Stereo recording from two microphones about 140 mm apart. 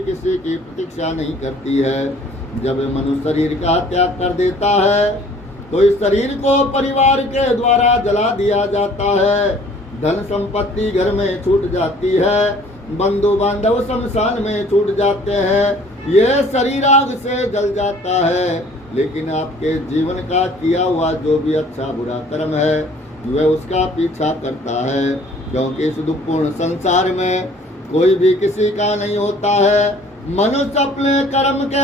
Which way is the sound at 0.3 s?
55° left (ahead or behind).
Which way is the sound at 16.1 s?
55° left (ahead or behind).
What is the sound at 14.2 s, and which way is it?
A man's voice, 50° left (ahead or behind).